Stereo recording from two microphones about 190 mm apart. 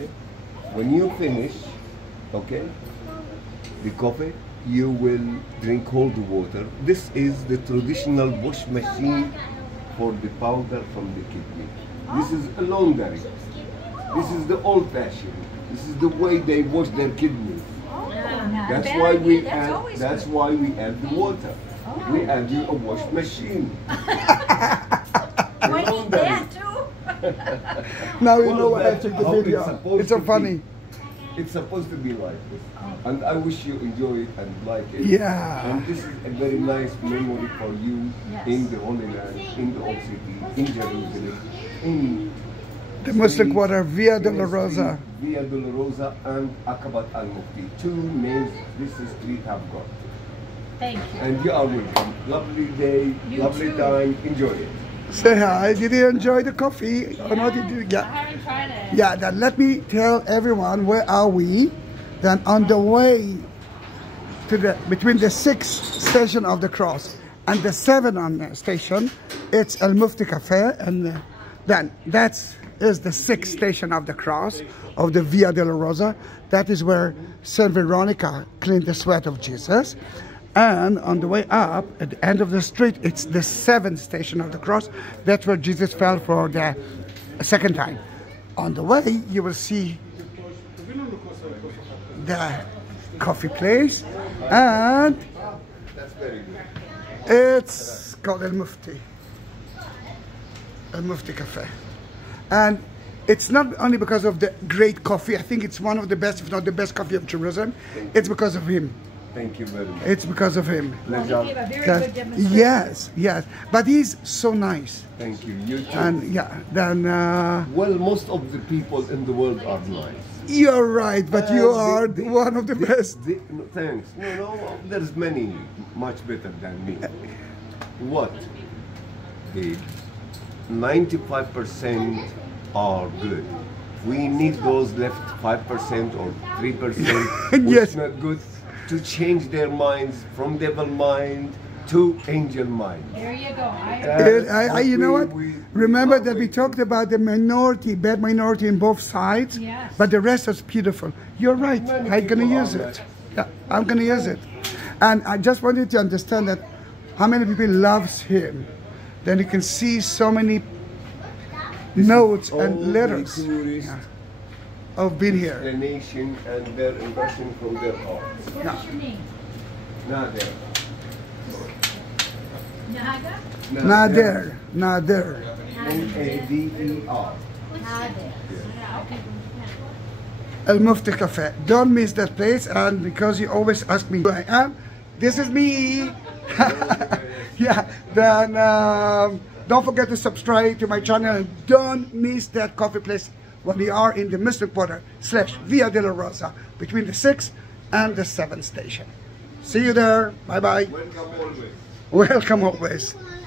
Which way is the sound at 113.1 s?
5° right (ahead or behind).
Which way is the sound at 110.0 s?
10° right (ahead or behind).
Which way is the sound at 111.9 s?
15° right (ahead or behind).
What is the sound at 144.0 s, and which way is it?
A man's voice, 5° left (ahead or behind).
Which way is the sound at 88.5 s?
25° left (ahead or behind).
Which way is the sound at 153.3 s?
5° left (ahead or behind).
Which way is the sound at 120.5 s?
5° right (ahead or behind).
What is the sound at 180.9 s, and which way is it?
A man's voice, centre (ahead or behind).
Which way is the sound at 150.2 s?
Centre (ahead or behind).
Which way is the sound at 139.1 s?
Centre (ahead or behind).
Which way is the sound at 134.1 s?
5° left (ahead or behind).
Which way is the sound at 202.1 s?
5° right (ahead or behind).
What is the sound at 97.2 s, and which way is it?
Speech, centre (ahead or behind).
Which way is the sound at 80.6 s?
10° left (ahead or behind).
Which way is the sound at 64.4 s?
10° left (ahead or behind).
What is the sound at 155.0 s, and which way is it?
A man's voice, 10° left (ahead or behind).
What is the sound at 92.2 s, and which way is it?
A woman's voice, centre (ahead or behind).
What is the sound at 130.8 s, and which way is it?
Speech, centre (ahead or behind).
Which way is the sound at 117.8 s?
25° left (ahead or behind).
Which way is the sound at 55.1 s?
5° right (ahead or behind).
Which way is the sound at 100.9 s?
Centre (ahead or behind).